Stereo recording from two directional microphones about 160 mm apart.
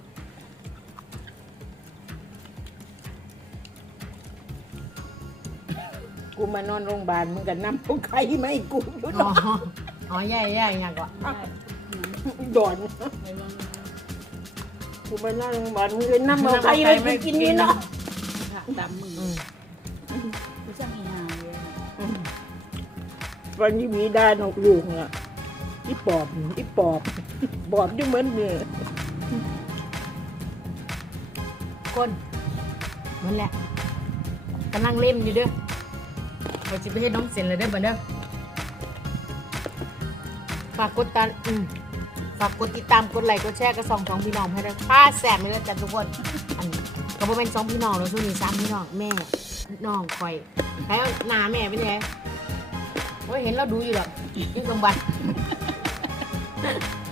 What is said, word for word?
กูมานอนโรงพยาบาลมึงกันน้ำพวกใครไม่กูอยู่ดอกอ๋อใหญ่ใหญ่ยังกว่าดอนกูมานอนโรงพยาบาลมึงกันน้ำพวกใครไม่กินนี่เนาะดำมึงกูจะมีหาเลยวันนี้มีได้นกยูงอ่ะอีปอบอีปอบปอบอยู่เหมือนเนี่ยคนมันแหละกำลังเล่มอยู่เด้อเราจะไปให้น้องเซ็นเลยได้บ่เด้อฝากกดติดอืมฝากกดติดตามกดไลค์กดแชร์กระส่องสองพี่น้องให้ได้ค่าแสบเลยนะจ๊ะทุกคนอันก็บ่เป็นสองพี่น้องเราช่วงนี้สามพี่น้องแม่น้องคอยแล้วหน้าแม่เป็นไงโอ้ยเห็นเราดูอยู่หรอกยิ่งกำบัด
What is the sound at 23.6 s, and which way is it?
Speech, 10° right (ahead or behind).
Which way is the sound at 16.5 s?
20° right (ahead or behind).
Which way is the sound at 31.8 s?
Centre (ahead or behind).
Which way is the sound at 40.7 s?
15° right (ahead or behind).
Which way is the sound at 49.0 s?
20° right (ahead or behind).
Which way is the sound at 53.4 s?
15° right (ahead or behind).